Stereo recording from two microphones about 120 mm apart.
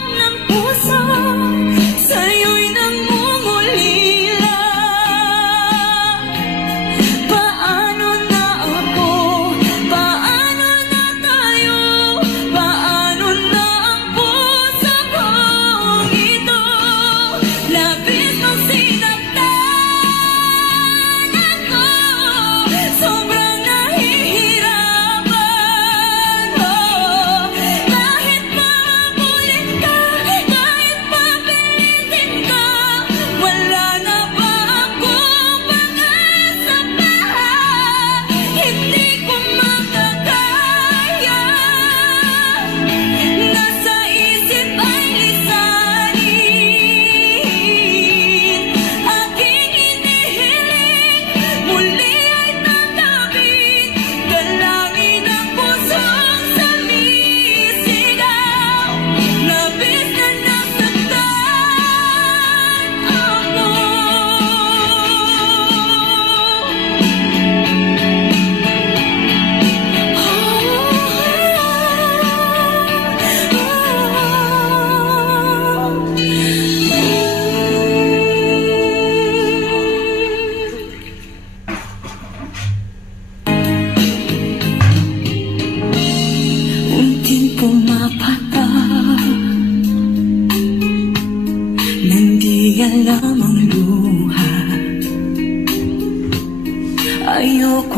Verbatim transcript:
ng puso, sa'yo'y nangungulila. Paano na ako? Paano na tayo? Paano na ang puso kong ito? Labis mong sinaktan ako, sobrang nahihirapan. Oh, kahit mabulit ka, kahit papilitin ka, wala na ba akong pag-asa pa? Hindi ko makakaya, nasa isip ay lisanin. Aking inihiling, muli ay tanggapin, dalangin ang pusong sumisigaw. Labis na nasaktan ako. Unting pumapatak, nandi alam ang luha. Ayoko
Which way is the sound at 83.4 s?
20° left (ahead or behind).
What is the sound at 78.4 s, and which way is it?
Music, 30° left (ahead or behind).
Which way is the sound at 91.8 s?
20° left (ahead or behind).